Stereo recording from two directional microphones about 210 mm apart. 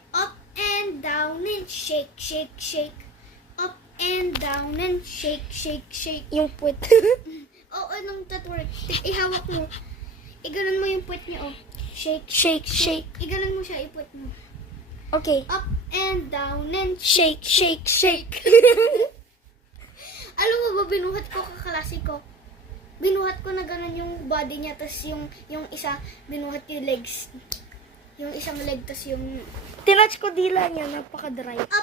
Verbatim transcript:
Up and down and shake, shake, shake. Up and down and shake, shake, shake. Yung puwet. Oo, nung tatwork. Ihawak mo. Iganon mo yung puwet niya, oh. Shake, shake, shake. Iganon mo siya, ipuwet mo. Okay. Up and down and shake, shake, shake. Alam mo ba, binuhat ko kaklase ko. Binuhat ko na gano'n yung body niya, tas yung, yung isa, binuhat yung legs. Yung isang leg, tas yung... Tinouch ko dila niya, napaka-dry. Up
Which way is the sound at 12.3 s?
10° left (ahead or behind).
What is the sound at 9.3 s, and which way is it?
Child singing, 30° left (ahead or behind).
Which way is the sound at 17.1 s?
30° left (ahead or behind).